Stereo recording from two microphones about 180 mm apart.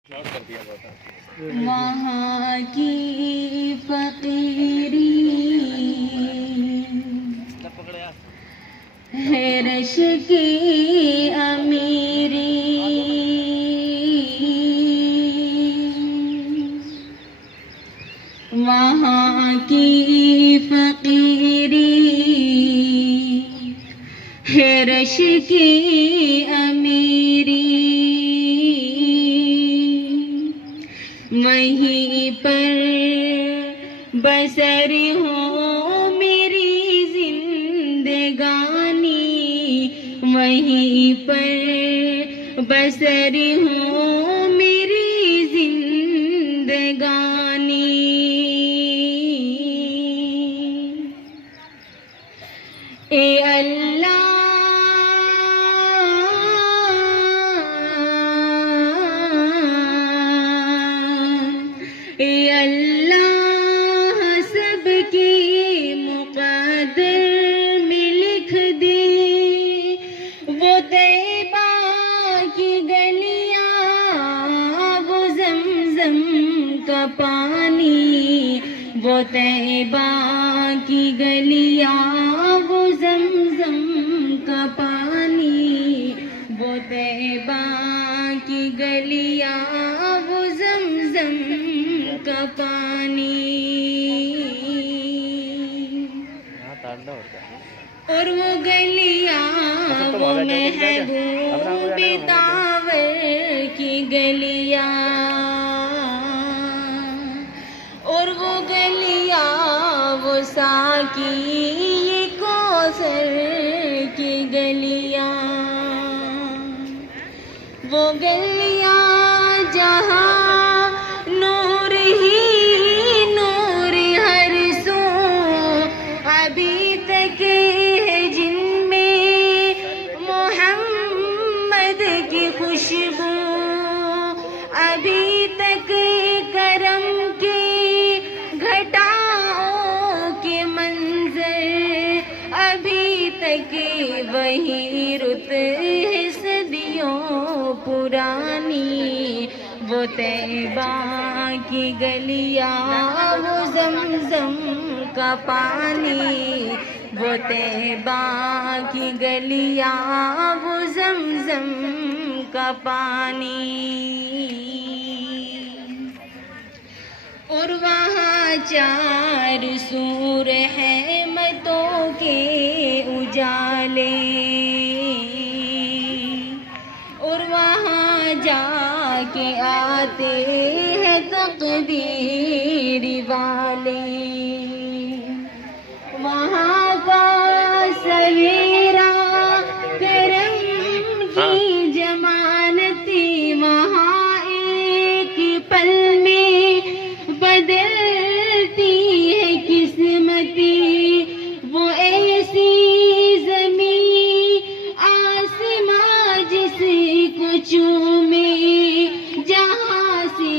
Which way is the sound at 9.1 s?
55° left (ahead or behind).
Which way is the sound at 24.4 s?
55° left (ahead or behind).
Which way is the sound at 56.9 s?
50° left (ahead or behind).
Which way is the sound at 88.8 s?
65° left (ahead or behind).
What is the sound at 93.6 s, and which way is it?
Music, 55° left (ahead or behind).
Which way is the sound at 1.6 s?
40° left (ahead or behind).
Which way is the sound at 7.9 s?
45° left (ahead or behind).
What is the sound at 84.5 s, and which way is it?
Music, 65° left (ahead or behind).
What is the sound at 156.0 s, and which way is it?
Speech, 25° left (ahead or behind).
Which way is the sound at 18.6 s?
60° left (ahead or behind).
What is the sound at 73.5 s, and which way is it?
Music, 65° left (ahead or behind).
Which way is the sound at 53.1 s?
30° left (ahead or behind).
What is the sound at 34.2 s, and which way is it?
Music, 35° left (ahead or behind).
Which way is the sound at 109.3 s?
20° left (ahead or behind).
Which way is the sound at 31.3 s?
55° left (ahead or behind).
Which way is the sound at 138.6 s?
10° right (ahead or behind).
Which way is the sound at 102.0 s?
35° left (ahead or behind).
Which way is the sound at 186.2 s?
30° left (ahead or behind).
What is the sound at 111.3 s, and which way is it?
Music, 35° left (ahead or behind).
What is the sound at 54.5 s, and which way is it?
Music, 35° left (ahead or behind).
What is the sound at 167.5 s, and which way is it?
Female singing, 60° left (ahead or behind).